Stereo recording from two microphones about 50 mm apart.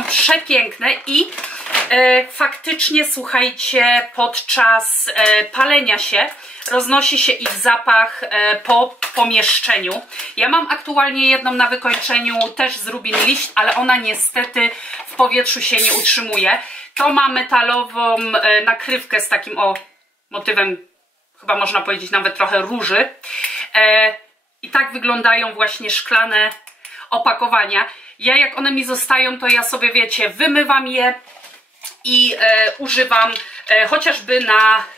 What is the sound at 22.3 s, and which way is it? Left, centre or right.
Speech, left.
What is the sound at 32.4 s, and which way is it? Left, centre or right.
Speech, centre.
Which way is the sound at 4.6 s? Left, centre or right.
Centre.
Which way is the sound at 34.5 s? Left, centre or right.
Centre.